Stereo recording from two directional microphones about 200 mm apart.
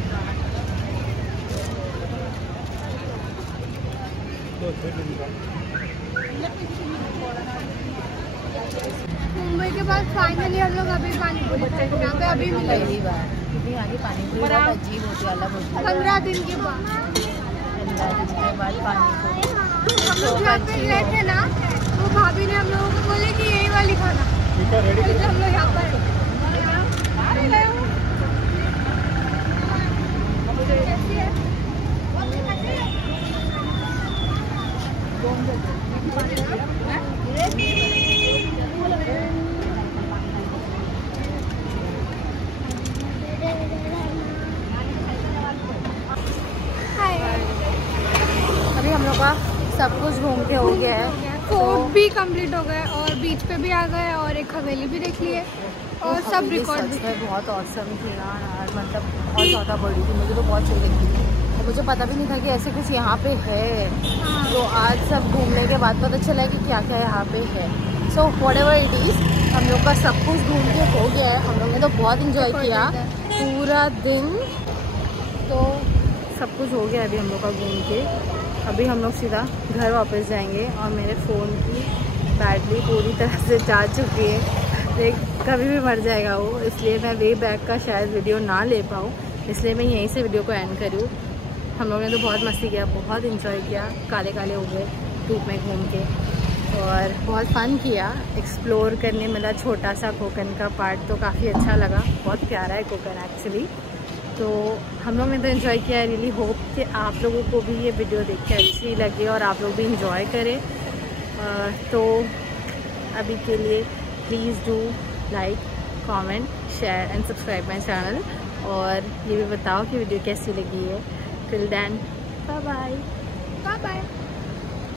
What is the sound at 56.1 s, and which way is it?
Speech, centre (ahead or behind).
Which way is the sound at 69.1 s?
35° right (ahead or behind).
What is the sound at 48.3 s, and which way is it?
Vehicle, 30° right (ahead or behind).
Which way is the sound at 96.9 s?
15° right (ahead or behind).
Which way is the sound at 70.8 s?
35° right (ahead or behind).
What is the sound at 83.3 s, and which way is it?
Speech, 10° right (ahead or behind).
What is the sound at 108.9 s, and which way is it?
Speech, 10° right (ahead or behind).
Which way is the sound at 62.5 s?
15° right (ahead or behind).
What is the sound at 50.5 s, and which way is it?
Speech, 15° right (ahead or behind).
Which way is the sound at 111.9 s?
10° right (ahead or behind).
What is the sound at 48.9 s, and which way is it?
Vehicle, 15° right (ahead or behind).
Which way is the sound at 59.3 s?
10° right (ahead or behind).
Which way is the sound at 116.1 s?
10° right (ahead or behind).